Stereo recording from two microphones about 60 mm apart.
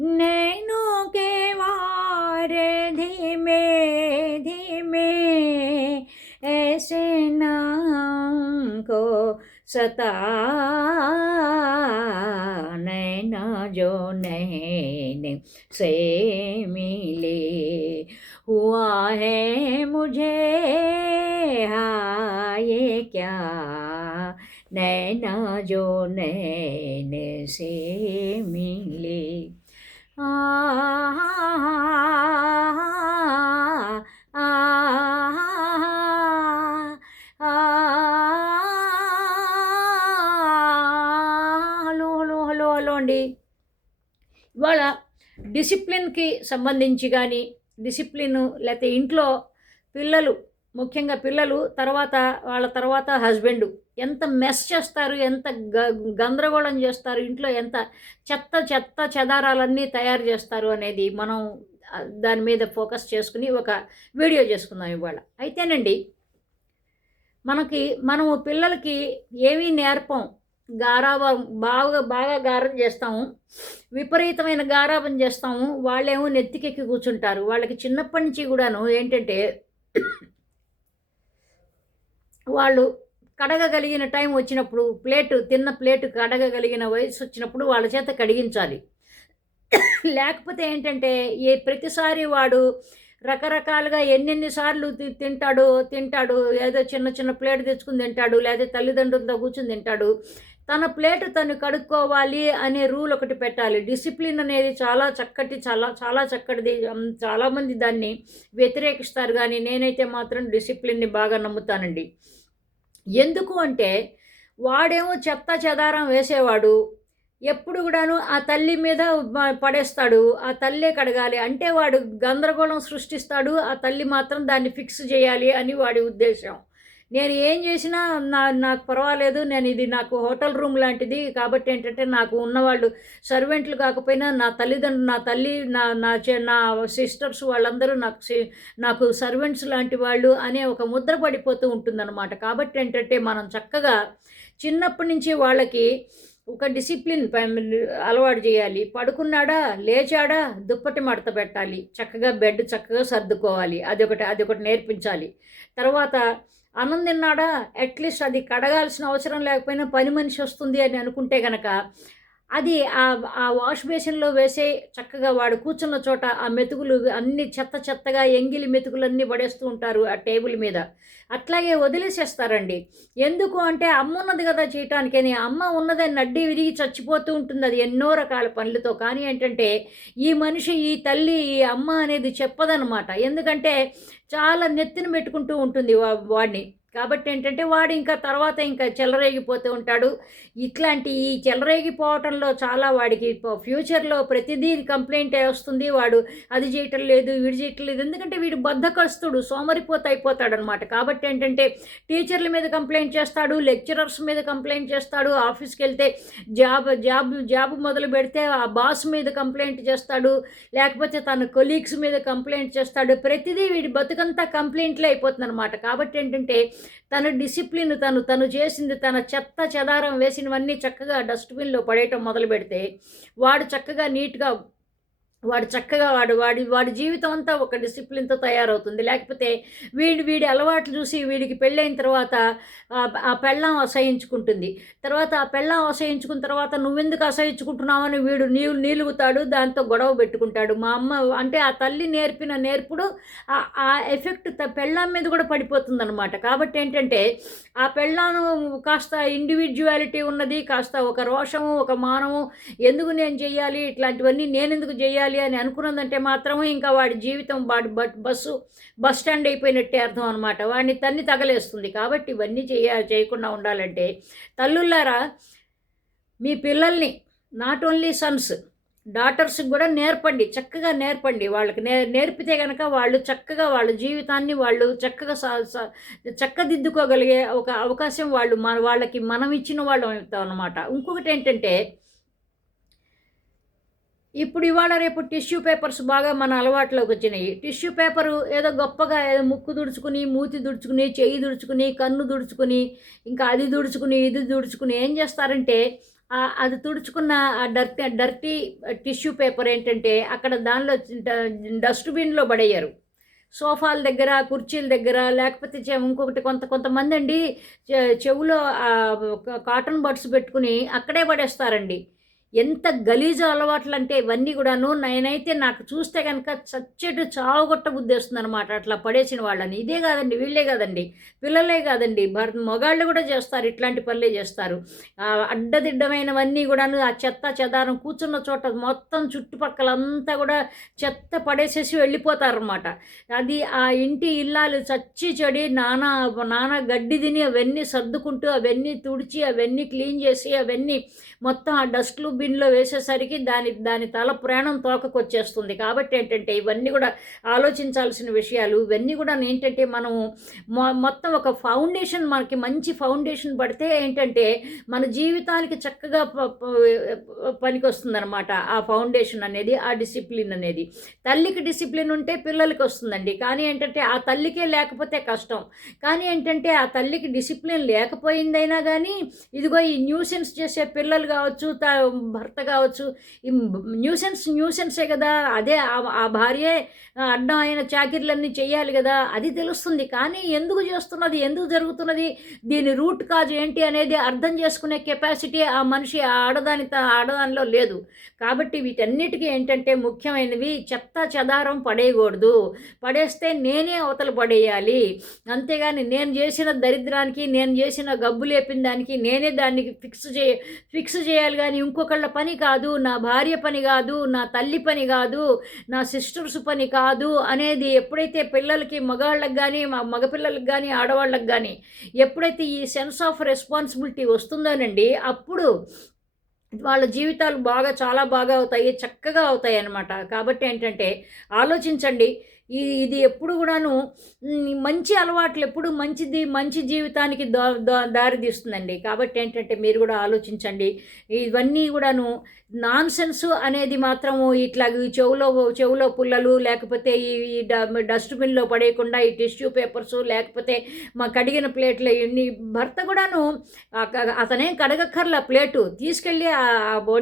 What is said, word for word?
नैनों के वार धीमे धीमे ऐसे नाम को सता, नैना जो नैन से मिले हुआ है मुझे हाय क्या, नैना जो नैन से मिले। आ आ आ హలో హలో హలో హలో అండి. ఇవాళ డిసిప్లిన్కి సంబంధించి కానీ డిసిప్లిన్ లేకపోతే ఇంట్లో పిల్లలు, ముఖ్యంగా పిల్లలు తర్వాత వాళ్ళ తర్వాత హస్బెండ్ ఎంత మెస్ చేస్తారు, ఎంత గ గందరగోళం చేస్తారు, ఇంట్లో ఎంత చెత్త చెత్త చెదారాలన్నీ తయారు చేస్తారు అనేది మనం దాని మీద ఫోకస్ చేసుకుని ఒక వీడియో చేసుకుందాం ఇవాళ. అయితేనండి మనకి మనము పిల్లలకి ఏమీ నేర్పం, గారాబం బాగా బాగా గారం చేస్తాము, విపరీతమైన గారాబం చేస్తాము, వాళ్ళేమో నెత్తికెక్కి కూర్చుంటారు. వాళ్ళకి చిన్నప్పటి నుంచి కూడాను ఏంటంటే వాళ్ళు కడగగలిగిన టైం వచ్చినప్పుడు, ప్లేటు తిన్న ప్లేటు కడగగలిగిన వయసు వచ్చినప్పుడు వాళ్ళ చేత కడిగించాలి. లేకపోతే ఏంటంటే ఏ ప్రతిసారి వాడు రకరకాలుగా ఎన్నెన్నిసార్లు తింటాడు తింటాడు ఏదో చిన్న చిన్న ప్లేట్ తెచ్చుకుని తింటాడు, లేదా తల్లిదండ్రులతో కూర్చుని తింటాడు. తన ప్లేటు తను కడుక్కోవాలి అనే రూల్ ఒకటి పెట్టాలి. డిసిప్లిన్ అనేది చాలా చక్కటి చాలా చాలా చక్కటిది. చాలామంది దాన్ని వ్యతిరేకిస్తారు, కానీ నేనైతే మాత్రం డిసిప్లిన్ని బాగా నమ్ముతానండి. ఎందుకు అంటే వాడేమో చెత్త చెదారం వేసేవాడు, ఎప్పుడు కూడాను ఆ తల్లి మీద పడేస్తాడు, ఆ తల్లే కడగాలి అంటే వాడు గందరగోళం సృష్టిస్తాడు, ఆ తల్లి మాత్రం దాన్ని ఫిక్స్ చేయాలి అని వాడి ఉద్దేశం. నేను ఏం చేసినా నా నాకు పర్వాలేదు, నేను ఇది నాకు హోటల్ రూమ్ లాంటిది కాబట్టి ఏంటంటే నాకు ఉన్నవాళ్ళు సర్వెంట్లు కాకపోయినా నా తల్లిదండ్రులు, నా తల్లి, నా నా నా సిస్టర్స్ వాళ్ళందరూ నాకు నాకు సర్వెంట్స్ లాంటి వాళ్ళు అనే ఒక ముద్ర పడిపోతూ ఉంటుందన్నమాట. కాబట్టి ఏంటంటే మనం చక్కగా చిన్నప్పటి నుంచి వాళ్ళకి ఒక డిసిప్లిన్ అలవాటు చేయాలి. పడుకున్నాడా, లేచాడా, దుప్పటి మడత పెట్టాలి, చక్కగా బెడ్ చక్కగా సర్దుకోవాలి, అదొకటి అదొకటి నేర్పించాలి. తర్వాత అన్నం తిన్నాడా, అట్లీస్ట్ అది కడగాల్సిన అవసరం లేకపోయినా పని మనిషి వస్తుంది అని అనుకుంటే కనుక అది ఆ వాష్ బేసిన్లో వేసే చక్కగా వాడు కూర్చున్న చోట ఆ మెతుకులు అన్ని చెత్త చెత్తగా ఎంగిలి మెతుకులన్నీ పడేస్తూ ఉంటారు ఆ టేబుల్ మీద, అట్లాగే వదిలేసేస్తారండి. ఎందుకు అంటే అమ్మ ఉన్నది కదా చేయటానికని, అమ్మ ఉన్నదని నడ్డి విరిగి చచ్చిపోతూ ఉంటుంది అది ఎన్నో రకాల పనులతో. కానీ ఏంటంటే ఈ మనిషి, ఈ తల్లి, ఈ అమ్మ అనేది చెప్పదనమాట. ఎందుకంటే చాలా నెత్తిన పెట్టుకుంటూ ఉంటుంది వాడిని. కాబట్టి ఏంటంటే వాడు ఇంకా తర్వాత ఇంకా చెలరేగిపోతూ ఉంటాడు. ఇట్లాంటి ఈ చెలరేగిపోవటంలో చాలా వాడికి ఫ్యూచర్లో ప్రతిదీ కంప్లైంట్ వస్తుంది, వాడు అది చేయటం లేదు, వీడు చేయటం లేదు, ఎందుకంటే వీడు బద్ధకస్తుడు, సోమరిపోత అయిపోతాడు అనమాట. కాబట్టి ఏంటంటే టీచర్ల మీద కంప్లైంట్ చేస్తాడు, లెక్చరర్స్ మీద కంప్లైంట్ చేస్తాడు, ఆఫీస్కి వెళ్తే జాబ్ జాబ్ జాబ్ మొదలు పెడితే ఆ బాస్ మీద కంప్లైంట్ చేస్తాడు, లేకపోతే తన కొలీగ్స్ మీద కంప్లైంట్ చేస్తాడు. ప్రతిదీ వీడి బతుకంతా కంప్లైంట్లే అయిపోతుంది అనమాట. కాబట్టి ఏంటంటే తన డిసిప్లిన్, తను తను చేసింది, తన చెత్త చెదారం వేసినవన్నీ చక్కగా డస్ట్బిన్లో పడేయటం మొదలు పెడితే వాడు చక్కగా నీట్గా వాడు చక్కగా వాడు వాడి వాడి జీవితం అంతా ఒక డిసిప్లిన్తో తయారవుతుంది. లేకపోతే వీడి వీడి అలవాట్లు చూసి వీడికి పెళ్ళైన తర్వాత ఆ పెళ్ళాం అసహించుకుంటుంది. తర్వాత ఆ పెళ్ళాం అసహించుకున్న తర్వాత నువ్వెందుకు అసహించుకుంటున్నావని వీడు నీళ్ళు నీలుగుతాడు, దాంతో గొడవ పెట్టుకుంటాడు. మా అమ్మ అంటే ఆ తల్లి నేర్పిన నేర్పుడు ఆ ఎఫెక్ట్ పెళ్ళాం మీద కూడా పడిపోతుంది అనమాట. కాబట్టి ఏంటంటే ఆ పెళ్ళాను కాస్త ఇండివిజువాలిటీ ఉన్నది, కాస్త ఒక రోషము ఒక మానము, ఎందుకు నేను చెయ్యాలి ఇట్లాంటివన్నీ నేను ఎందుకు చెయ్యాలి అని అనుకున్నదంటే మాత్రమే ఇంకా వాడి జీవితం వాడి బస్సు బస్ స్టాండ్ అయిపోయినట్టే అర్థం అనమాట. వాడిని తన్ని తగలేస్తుంది. కాబట్టి ఇవన్నీ చేయ చేయకుండా ఉండాలంటే తల్లులారా మీ పిల్లల్ని నాట్ ఓన్లీ సన్స్ డాటర్స్కి కూడా నేర్పండి, చక్కగా నేర్పండి. వాళ్ళకి నే నేర్పితే కనుక వాళ్ళు చక్కగా వాళ్ళ జీవితాన్ని వాళ్ళు చక్కగా చక్కదిద్దుకోగలిగే ఒక అవకాశం వాళ్ళు మన వాళ్ళకి మనం ఇచ్చిన వాళ్ళం అవుతాం అన్నమాట. ఇంకొకటి ఏంటంటే ఇప్పుడు ఇవాళ రేపు టిష్యూ పేపర్స్ బాగా మన అలవాట్లోకి వచ్చినాయి. టిష్యూ పేపరు ఏదో గొప్పగా ఏదో ముక్కు దుడుచుకుని మూతి దుడుచుకుని చెయ్యి దుడుచుకుని కన్ను దుడుచుకుని ఇంకా అది దుడుచుకుని ఇది దుడుచుకుని ఏం చేస్తారంటే అది తుడుచుకున్న ఆ డర్టీ డర్టీ టిష్యూ పేపర్ ఏంటంటే అక్కడ దానిలో డస్ట్బిన్లో పడేయారు. సోఫాల దగ్గర కుర్చీల దగ్గర లేకపోతే ఇంకొకటి కొంత కొంతమంది అండి చెవులో కాటన్ బడ్స్ పెట్టుకుని అక్కడే పడేస్తారండి. ఎంత గలీజు అలవాట్లు అంటే ఇవన్నీ కూడాను. నేనైతే నాకు చూస్తే కనుక చచ్చటి చావగొట్ట బుద్ధి వస్తుంది అనమాట అట్లా పడేసిన వాళ్ళని. ఇదే కాదండి, వీళ్ళే కాదండి, పిల్లలే కాదండి, భర్త మగాళ్ళు కూడా చేస్తారు, ఇట్లాంటి పనులే చేస్తారు. అడ్డదిడ్డమైనవన్నీ కూడాను ఆ చెత్త చెదారం కూర్చున్న చోట మొత్తం చుట్టుపక్కలంతా కూడా చెత్త పడేసేసి వెళ్ళిపోతారనమాట. అది ఆ ఇంటి ఇల్లాలు చచ్చి చెడి నానా నానా గడ్డి తిని అవన్నీ సర్దుకుంటూ అవన్నీ తుడిచి అవన్నీ క్లీన్ చేసి అవన్నీ మొత్తం ఆ డస్ట్లు బిన్లో వేసేసరికి దాని దాని తల ప్రాణం తోకకొచ్చేస్తుంది. కాబట్టి ఏంటంటే ఇవన్నీ కూడా ఆలోచించాల్సిన విషయాలు. ఇవన్నీ కూడా ఏంటంటే మనం మొత్తం ఒక ఫౌండేషన్ మనకి మంచి ఫౌండేషన్ పడితే ఏంటంటే మన జీవితానికి చక్కగా పనికొస్తుంది అనమాట ఆ ఫౌండేషన్ అనేది, ఆ డిసిప్లిన్ అనేది. తల్లికి డిసిప్లిన్ ఉంటే పిల్లలకి వస్తుందండి. కానీ ఏంటంటే ఆ తల్లికే లేకపోతే కష్టం. కానీ ఏంటంటే ఆ తల్లికి డిసిప్లిన్ లేకపోయిందైనా కానీ ఇదిగో ఈ న్యూసెన్స్ చేసే పిల్లలు కావచ్చు, భర్త కావచ్చు, ఈ న్యూసెన్స్ న్యూసెన్సే కదా, అదే ఆ భార్యే అడ్డం అయిన చాకిర్లన్నీ చేయాలి కదా, అది తెలుస్తుంది. కానీ ఎందుకు చేస్తున్నది, ఎందుకు జరుగుతున్నది, దీని రూట్ కాజ్ ఏంటి అనేది అర్థం చేసుకునే కెపాసిటీ ఆ మనిషి ఆ ఆడదాని ఆడదానిలో లేదు. కాబట్టి వీటన్నిటికీ ఏంటంటే ముఖ్యమైనవి చెత్త చెదారం పడేయకూడదు. పడేస్తే నేనే అవతల పడేయాలి, అంతేగాని నేను చేసిన దరిద్రానికి నేను చేసిన గబ్బు లేపిన దానికి నేనే దానికి ఫిక్స్ చే ఫిక్స్ చేయాలి కానీ ఇంకొకళ్ళ పని కాదు, నా భార్య పని కాదు, నా తల్లి పని కాదు, నా సిస్టర్స్ పని కాదు అనేది ఎప్పుడైతే పిల్లలకి మగవాళ్ళకి కానీ మగపిల్లలకి కానీ ఆడవాళ్ళకి కానీ ఎప్పుడైతే ఈ సెన్స్ ఆఫ్ రెస్పాన్సిబిలిటీ వస్తుందోనండి అప్పుడు వాళ్ళ జీవితాలు బాగా చాలా బాగా అవుతాయి, చక్కగా అవుతాయి అన్నమాట. కాబట్టి ఏంటంటే ఆలోచించండి. ఇది ఇది ఎప్పుడు కూడాను మంచి అలవాట్లు ఎప్పుడు మంచిది మంచి జీవితానికి దా దారి తీస్తుందండి. కాబట్టి ఏంటంటే మీరు కూడా ఆలోచించండి. ఇవన్నీ కూడాను నాన్ సెన్స్ అనేది మాత్రము ఇట్లా చెవులో చెవులో పుల్లలు లేకపోతే ఈ డస్ట్బిన్లో పడేయకుండా ఈ టిష్యూ పేపర్స్ లేకపోతే మా కడిగిన ప్లేట్లు ఇన్ని భర్త కూడాను అతనేం కడగక్కర్ల ప్లేటు తీసుకెళ్ళి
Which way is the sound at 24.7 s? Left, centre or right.
Left.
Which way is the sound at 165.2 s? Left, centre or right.
Left.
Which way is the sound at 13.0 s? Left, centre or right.
Left.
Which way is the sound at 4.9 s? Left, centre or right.
Left.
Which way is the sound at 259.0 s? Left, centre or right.
Left.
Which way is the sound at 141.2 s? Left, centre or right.
Left.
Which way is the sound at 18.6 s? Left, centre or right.
Left.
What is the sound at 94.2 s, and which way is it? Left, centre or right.
A woman's voice, left.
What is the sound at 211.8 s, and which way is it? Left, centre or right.
A woman's voice, left.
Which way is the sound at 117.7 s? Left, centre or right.
Left.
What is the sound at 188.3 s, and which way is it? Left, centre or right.
A woman's voice, left.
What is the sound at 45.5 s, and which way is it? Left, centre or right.
A woman's voice, left.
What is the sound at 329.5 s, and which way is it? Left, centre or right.
A woman's voice, left.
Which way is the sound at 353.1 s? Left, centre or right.
Left.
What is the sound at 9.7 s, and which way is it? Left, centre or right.
Humming, left.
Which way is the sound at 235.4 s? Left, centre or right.
Left.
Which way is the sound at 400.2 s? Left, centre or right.
Left.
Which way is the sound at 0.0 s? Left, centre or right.
Left.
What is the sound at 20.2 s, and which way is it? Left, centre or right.
Female singing, left.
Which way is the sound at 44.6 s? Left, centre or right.
Centre.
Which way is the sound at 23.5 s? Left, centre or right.
Left.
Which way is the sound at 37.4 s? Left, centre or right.
Left.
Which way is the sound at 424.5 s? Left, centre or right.
Left.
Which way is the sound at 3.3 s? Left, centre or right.
Left.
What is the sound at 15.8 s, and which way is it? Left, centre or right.
Music, left.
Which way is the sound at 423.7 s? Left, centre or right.
Left.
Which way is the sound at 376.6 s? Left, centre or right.
Left.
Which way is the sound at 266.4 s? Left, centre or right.
Left.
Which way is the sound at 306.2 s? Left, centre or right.
Left.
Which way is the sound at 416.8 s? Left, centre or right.
Left.